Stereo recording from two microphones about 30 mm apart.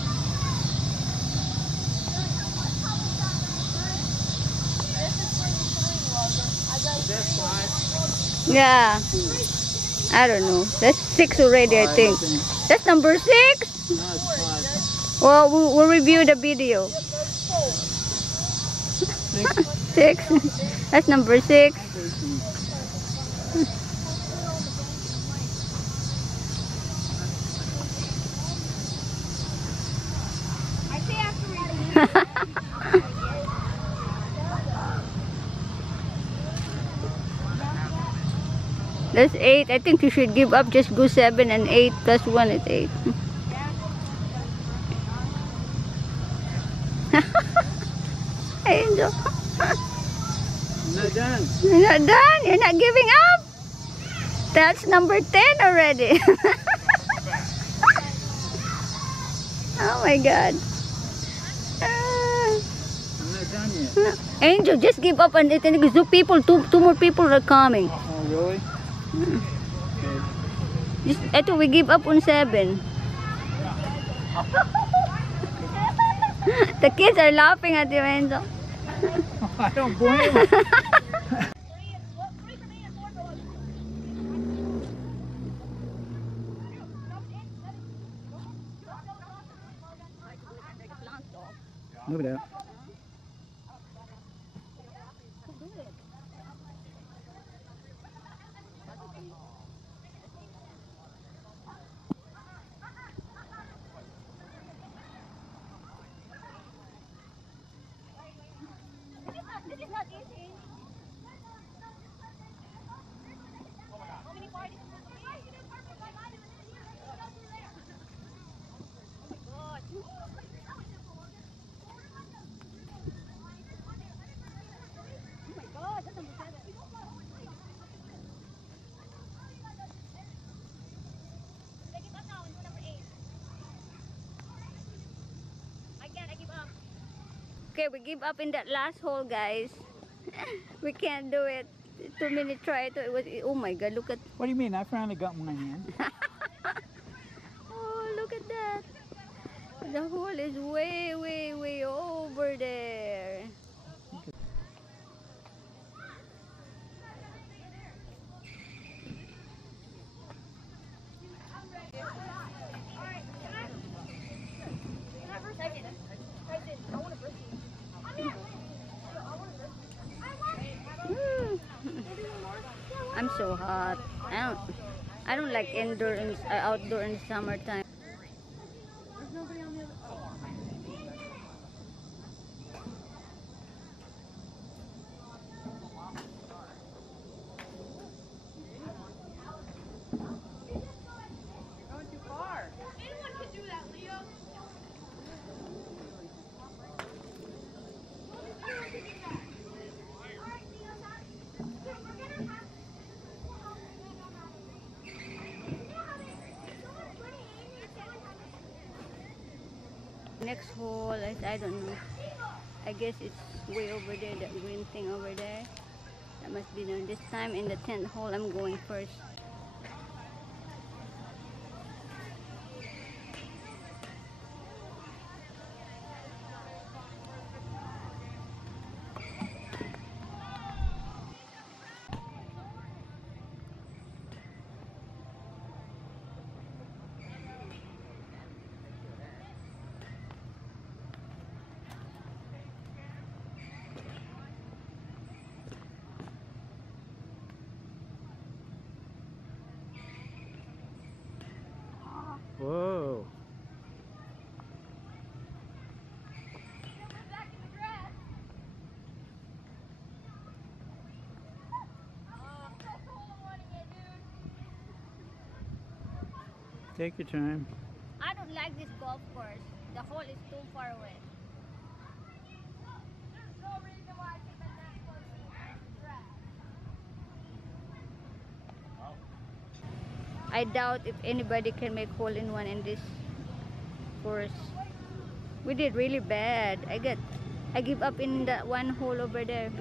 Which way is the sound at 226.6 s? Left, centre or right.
Left.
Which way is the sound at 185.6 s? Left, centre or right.
Right.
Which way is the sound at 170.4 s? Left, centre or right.
Left.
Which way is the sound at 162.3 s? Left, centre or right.
Left.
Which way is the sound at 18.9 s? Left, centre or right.
Right.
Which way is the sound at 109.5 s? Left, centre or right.
Centre.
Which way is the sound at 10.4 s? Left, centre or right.
Right.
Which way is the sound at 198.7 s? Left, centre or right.
Centre.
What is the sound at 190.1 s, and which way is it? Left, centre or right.
Train, centre.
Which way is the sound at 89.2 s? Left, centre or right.
Centre.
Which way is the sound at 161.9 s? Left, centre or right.
Left.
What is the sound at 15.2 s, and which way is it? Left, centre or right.
Speech, right.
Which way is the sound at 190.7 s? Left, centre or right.
Right.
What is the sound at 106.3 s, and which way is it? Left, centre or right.
Vehicle, right.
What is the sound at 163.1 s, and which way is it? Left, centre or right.
Vehicle, left.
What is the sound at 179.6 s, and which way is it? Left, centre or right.
Speech, right.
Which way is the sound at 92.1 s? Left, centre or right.
Centre.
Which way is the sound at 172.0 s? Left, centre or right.
Left.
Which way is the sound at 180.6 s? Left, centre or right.
Centre.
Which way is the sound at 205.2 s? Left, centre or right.
Right.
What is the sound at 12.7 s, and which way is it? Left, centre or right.
Speech, centre.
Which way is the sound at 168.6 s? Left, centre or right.
Right.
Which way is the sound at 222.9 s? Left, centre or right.
Left.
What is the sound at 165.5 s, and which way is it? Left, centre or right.
Vehicle, left.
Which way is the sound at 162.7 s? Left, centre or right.
Left.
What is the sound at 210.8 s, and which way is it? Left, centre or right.
Speech, right.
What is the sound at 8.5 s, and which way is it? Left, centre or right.
Speech, centre.